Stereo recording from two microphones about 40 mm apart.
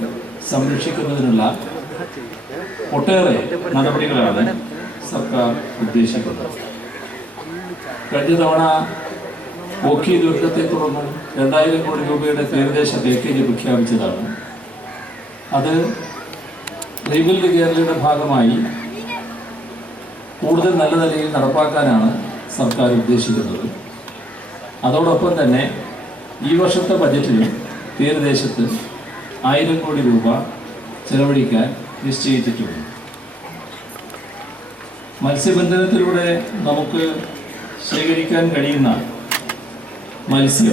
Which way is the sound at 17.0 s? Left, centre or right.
Left.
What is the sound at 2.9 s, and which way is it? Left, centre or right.
A man's voice, left.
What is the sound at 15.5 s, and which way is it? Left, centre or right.
A man's voice, left.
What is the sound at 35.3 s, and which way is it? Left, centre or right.
A man's voice, left.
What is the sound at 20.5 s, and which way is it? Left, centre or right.
A man's voice, left.